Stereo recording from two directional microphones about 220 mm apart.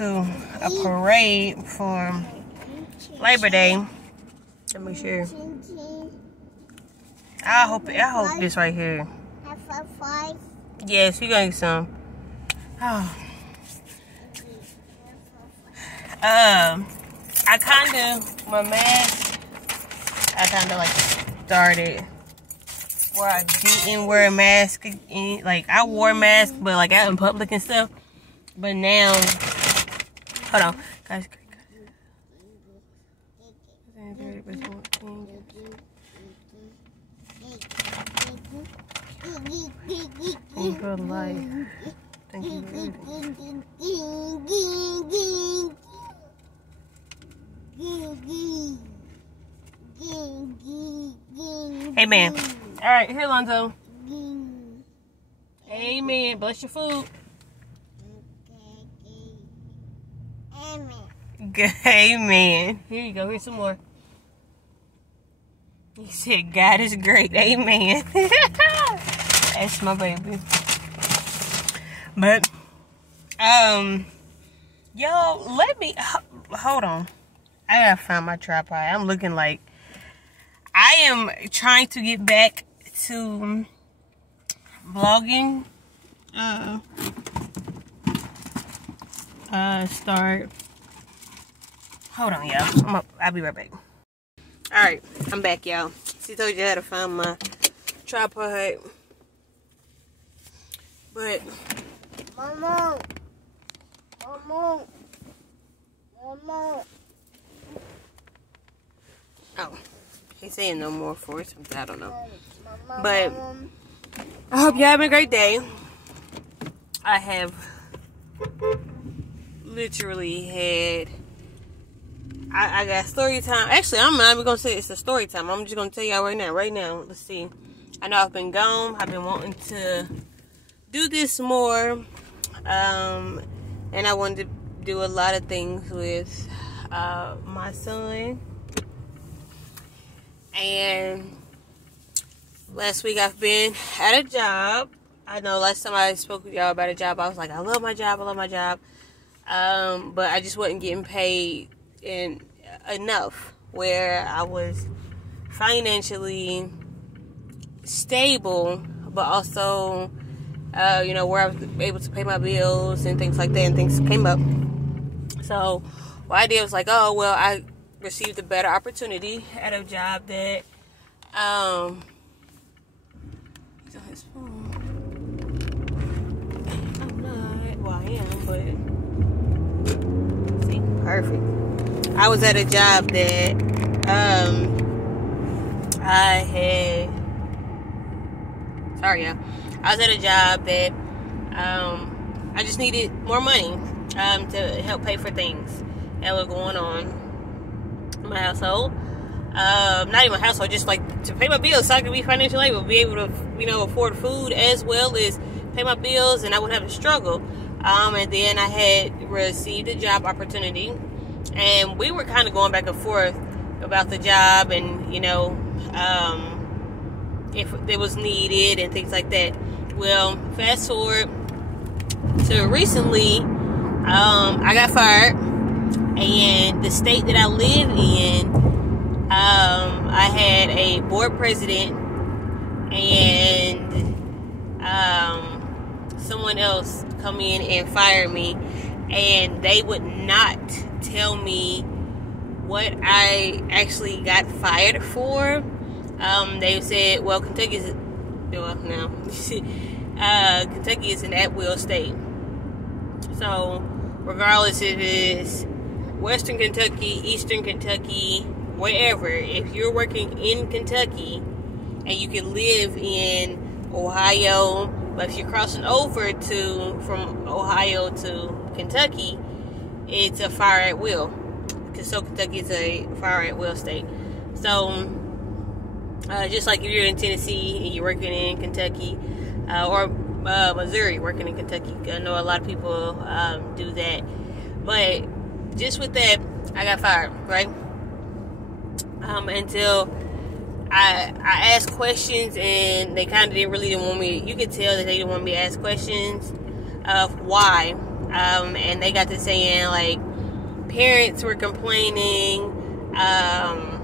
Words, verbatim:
A parade for Labor Day. Let me share. I hope I hope this right here. Yes, we gonna get some. Oh. Um, I kind of my mask. I kind of like started where I didn't wear a mask. In, like I wore a mask, but like out in public and stuff. But now, hold on, guys. Thank you for the light. Thank you for everything. Amen. All right, here, Lonzo. Amen. Bless your food. Amen. Amen. Here you go. Here's some more. He said, God is great. Amen. That's my baby. But, um, yo, let me, hold on. I gotta find my tripod. I'm looking like, I am trying to get back to vlogging. Uh, uh, start. Hold on, y'all. I'm up. I'll be right back. Alright, I'm back, y'all. She told you how to find my tripod. But, Mama, Mama, Mama. Oh, he's saying no more for something. I don't know. But, I hope you're having a great day. I have literally had. I, I got story time. Actually, I'm not even going to say it's a story time. I'm just going to tell y'all right now. Right now. Let's see. I know I've been gone. I've been wanting to do this more. Um, and I wanted to do a lot of things with uh, my son. And last week I've been at a job. I know last time I spoke with y'all about a job, I was like, I love my job. I love my job. Um, but I just wasn't getting paid in enough where I was financially stable, but also, uh, you know, where I was able to pay my bills and things like that, and things came up. So what I did was like, oh, well, I received a better opportunity at a job that, um, he's on his phone. I'm not, well, I am, but, see, perfect. I was at a job that, um, I had, sorry, yeah, I was at a job that, um, I just needed more money, um, to help pay for things that were going on in my household. Um, not even my household, just like to pay my bills so I could be financially able, be able to, you know, afford food as well as pay my bills, and I wouldn't have to struggle. Um, and then I had received a job opportunity, and we were kind of going back and forth about the job, and, you know, um, if it was needed and things like that. Well, fast forward to recently, um, I got fired, and the state that I live in, um, I had a board president and um, someone else come in and fire me, and they would not tell me what I actually got fired for. Um, they said, well, Kentucky is, well, no, uh, Kentucky is an at-will state. So, regardless if it's Western Kentucky, Eastern Kentucky, wherever, if you're working in Kentucky and you can live in Ohio, but if you're crossing over to from Ohio to Kentucky, it's a fire at will. So Kentucky is a fire at will state. So uh, just like if you're in Tennessee and you're working in Kentucky, uh, or uh, Missouri working in Kentucky, I know a lot of people um, do that. But just with that, I got fired, right? Um, until I I asked questions, and they kind of didn't really didn't want me. You could tell that they didn't want me to ask questions of why. Um, and they got to saying like parents were complaining. Um,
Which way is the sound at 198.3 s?
Centre (ahead or behind).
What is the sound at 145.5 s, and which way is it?
Speech, 5° left (ahead or behind).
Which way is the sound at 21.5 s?
10° right (ahead or behind).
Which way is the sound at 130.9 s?
Centre (ahead or behind).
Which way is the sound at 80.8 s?
5° right (ahead or behind).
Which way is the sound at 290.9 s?
5° right (ahead or behind).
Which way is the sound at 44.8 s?
25° right (ahead or behind).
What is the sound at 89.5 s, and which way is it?
Speech, 25° left (ahead or behind).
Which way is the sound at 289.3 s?
Centre (ahead or behind).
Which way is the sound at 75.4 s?
25° right (ahead or behind).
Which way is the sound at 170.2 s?
20° left (ahead or behind).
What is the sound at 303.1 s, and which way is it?
Speech, centre (ahead or behind).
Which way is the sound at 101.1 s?
15° left (ahead or behind).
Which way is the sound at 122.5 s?
10° left (ahead or behind).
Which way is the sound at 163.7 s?
5° left (ahead or behind).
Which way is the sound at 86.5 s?
35° left (ahead or behind).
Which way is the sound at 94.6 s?
Centre (ahead or behind).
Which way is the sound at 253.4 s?
Centre (ahead or behind).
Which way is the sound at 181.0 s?
10° left (ahead or behind).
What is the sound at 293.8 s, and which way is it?
Speech, 5° right (ahead or behind).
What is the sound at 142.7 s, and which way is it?
Speech, centre (ahead or behind).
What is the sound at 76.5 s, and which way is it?
Speech, 5° left (ahead or behind).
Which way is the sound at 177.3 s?
25° left (ahead or behind).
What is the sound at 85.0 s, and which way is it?
Speech, 15° left (ahead or behind).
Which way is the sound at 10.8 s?
Centre (ahead or behind).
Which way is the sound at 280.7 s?
5° right (ahead or behind).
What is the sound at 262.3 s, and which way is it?
Speech, 5° right (ahead or behind).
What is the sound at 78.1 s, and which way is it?
Speech, centre (ahead or behind).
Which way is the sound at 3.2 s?
Centre (ahead or behind).